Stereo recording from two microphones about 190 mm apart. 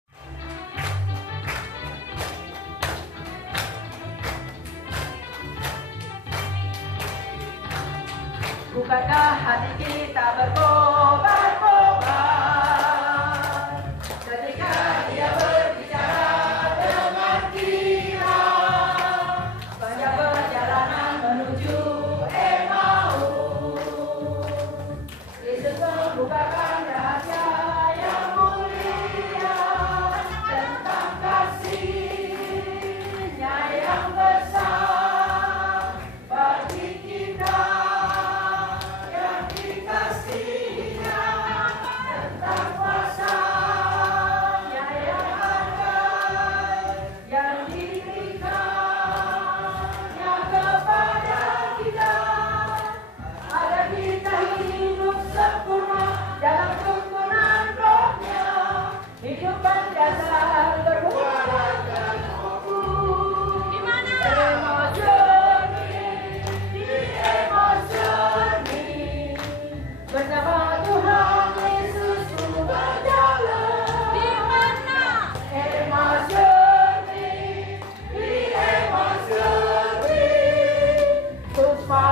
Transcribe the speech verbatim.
Bukankah hati kita berkobar-kobar ketika dia berbicara dengan kita? Banyak perjalanan menuju Emmaus. Yesus membukakan rahasia yang mulia tentang kasih-Nya yang besar bagi kita.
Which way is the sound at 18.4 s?
10° right (ahead or behind).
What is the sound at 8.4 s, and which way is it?
Music, 15° right (ahead or behind).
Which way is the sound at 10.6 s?
25° right (ahead or behind).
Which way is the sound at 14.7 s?
15° right (ahead or behind).